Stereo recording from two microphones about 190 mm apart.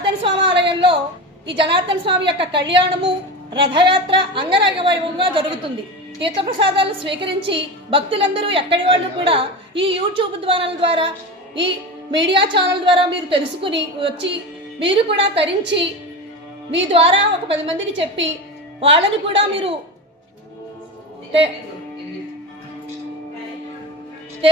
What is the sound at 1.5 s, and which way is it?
A woman's voice, 25° right (ahead or behind).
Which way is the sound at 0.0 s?
25° right (ahead or behind).